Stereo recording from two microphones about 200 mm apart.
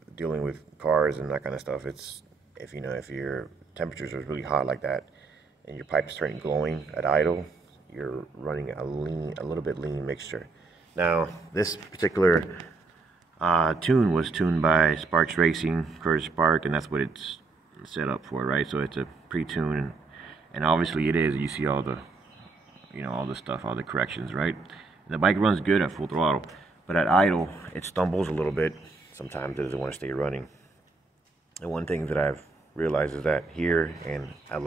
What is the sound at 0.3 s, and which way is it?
Speech, 5° right (ahead or behind).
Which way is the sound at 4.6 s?
55° right (ahead or behind).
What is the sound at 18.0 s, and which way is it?
Speech, centre (ahead or behind).